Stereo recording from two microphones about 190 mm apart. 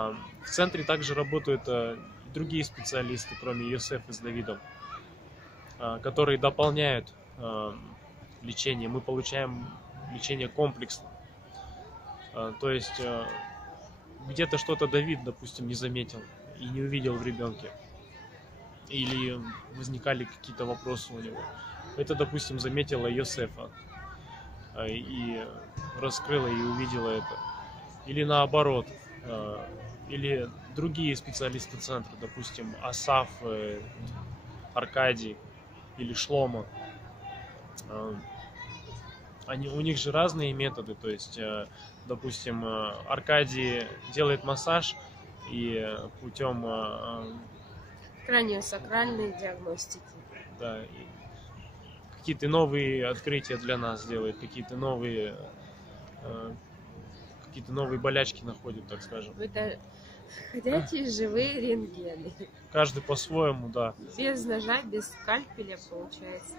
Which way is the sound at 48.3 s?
20° right (ahead or behind).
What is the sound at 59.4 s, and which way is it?
A woman's voice, 20° right (ahead or behind).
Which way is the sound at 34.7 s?
5° left (ahead or behind).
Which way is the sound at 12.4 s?
5° left (ahead or behind).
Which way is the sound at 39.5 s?
5° left (ahead or behind).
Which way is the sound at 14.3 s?
5° left (ahead or behind).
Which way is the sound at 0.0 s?
5° left (ahead or behind).